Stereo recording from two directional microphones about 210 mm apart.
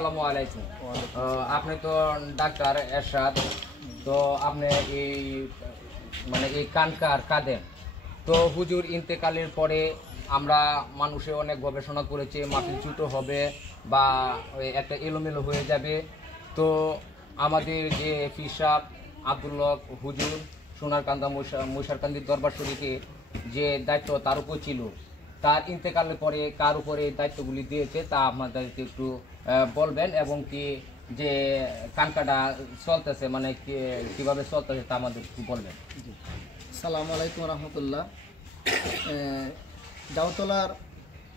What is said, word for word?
আসসালামু আলাইকুম। আপনি তো ডাক্তার এরশাদ, তো আপনি এই মানে এই কানকার কাঁদেন। তো হুজুর ইন্তেকালের পরে আমরা মানুষে অনেক গবেষণা করেছি, মাটির চুটো হবে বা একটা এলোমেলো হয়ে যাবে। তো আমাদের যে ফিসাব আব্দুল্লাহ হুজুর সোনারকান্দা মৈশারকান্দির দরবার শরীফে যে দায়িত্ব তার উপর ছিল, তার ইন্তেকালের পরে কার উপরে দায়িত্বগুলি দিয়েছে তা আপনাদেরকে একটু বলবেন, এবং কি যে কানকাটা চলতেছে মানে কীভাবে চলতেছে তা আমাদের একটু বলবেন। আসসালামু আলাইকুম রহমতুল্লাহ। দাউতলার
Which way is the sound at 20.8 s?
15° left (ahead or behind).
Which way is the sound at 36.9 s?
20° left (ahead or behind).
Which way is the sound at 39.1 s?
20° left (ahead or behind).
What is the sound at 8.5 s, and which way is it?
Speech, 15° left (ahead or behind).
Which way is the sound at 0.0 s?
15° left (ahead or behind).